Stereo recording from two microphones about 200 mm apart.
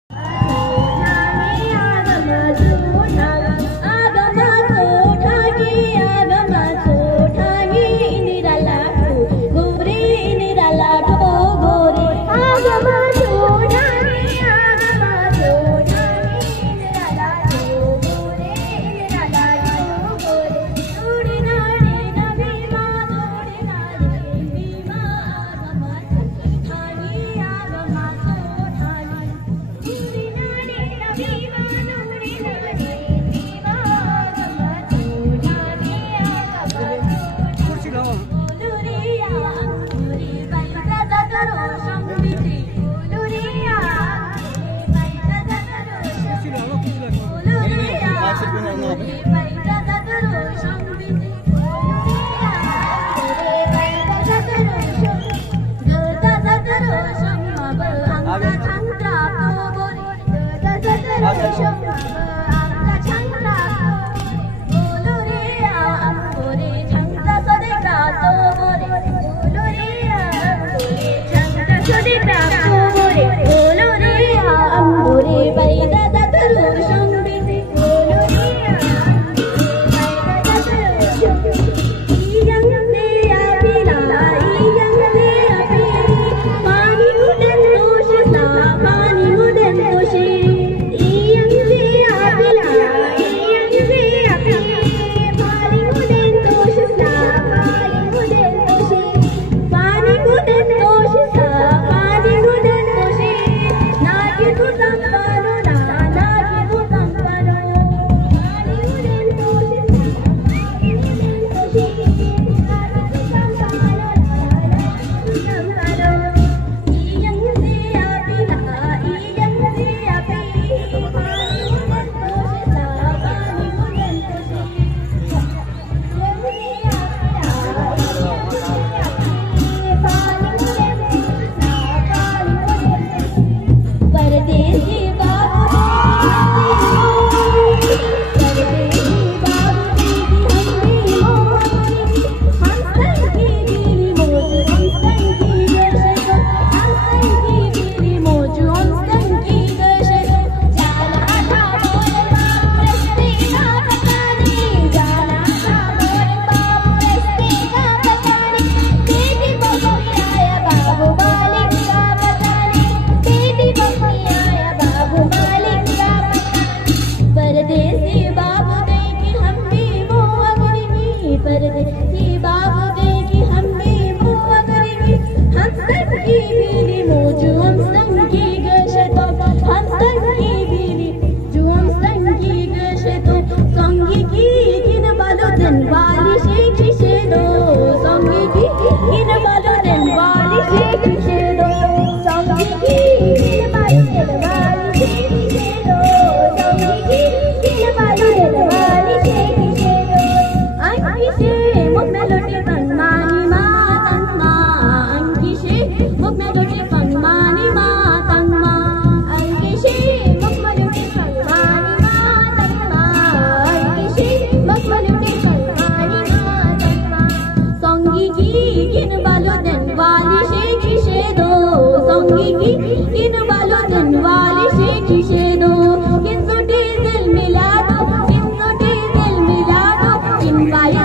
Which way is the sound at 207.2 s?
25° right (ahead or behind).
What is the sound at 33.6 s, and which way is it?
Music, 30° right (ahead or behind).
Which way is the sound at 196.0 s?
60° right (ahead or behind).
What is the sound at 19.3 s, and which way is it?
Music, 55° right (ahead or behind).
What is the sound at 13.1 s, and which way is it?
Music, 30° right (ahead or behind).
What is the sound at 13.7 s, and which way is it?
Music, 55° right (ahead or behind).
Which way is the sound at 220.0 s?
25° right (ahead or behind).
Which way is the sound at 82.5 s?
55° right (ahead or behind).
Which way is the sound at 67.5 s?
20° right (ahead or behind).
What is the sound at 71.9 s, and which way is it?
Music, 60° right (ahead or behind).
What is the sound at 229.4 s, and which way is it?
Music, 25° right (ahead or behind).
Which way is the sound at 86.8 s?
55° right (ahead or behind).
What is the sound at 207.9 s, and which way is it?
Music, 25° right (ahead or behind).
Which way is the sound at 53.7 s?
20° right (ahead or behind).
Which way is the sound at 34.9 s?
50° right (ahead or behind).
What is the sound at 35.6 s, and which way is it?
Music, 30° right (ahead or behind).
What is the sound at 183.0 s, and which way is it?
Music, 60° left (ahead or behind).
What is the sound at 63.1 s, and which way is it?
Music, 20° right (ahead or behind).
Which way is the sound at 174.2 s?
45° left (ahead or behind).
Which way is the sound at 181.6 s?
50° left (ahead or behind).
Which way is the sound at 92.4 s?
55° right (ahead or behind).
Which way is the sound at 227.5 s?
25° right (ahead or behind).